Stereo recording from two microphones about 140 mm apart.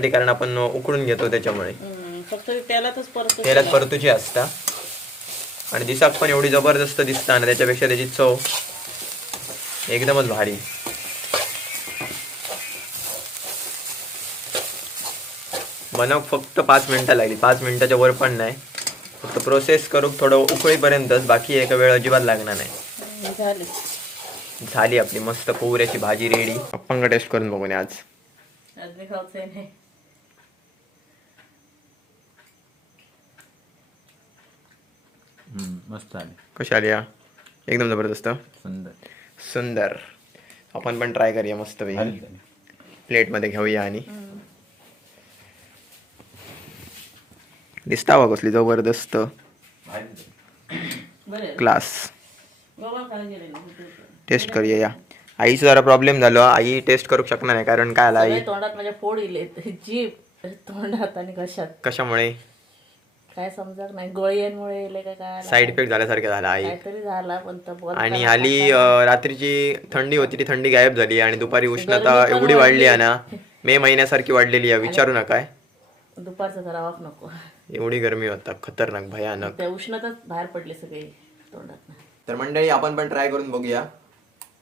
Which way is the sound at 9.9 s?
Centre (ahead or behind).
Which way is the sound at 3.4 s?
Centre (ahead or behind).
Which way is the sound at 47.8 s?
15° right (ahead or behind).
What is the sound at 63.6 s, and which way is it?
Speech, 25° right (ahead or behind).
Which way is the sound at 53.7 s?
15° right (ahead or behind).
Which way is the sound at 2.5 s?
65° left (ahead or behind).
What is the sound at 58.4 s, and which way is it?
Speech, 40° right (ahead or behind).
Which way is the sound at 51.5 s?
10° right (ahead or behind).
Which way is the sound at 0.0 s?
Centre (ahead or behind).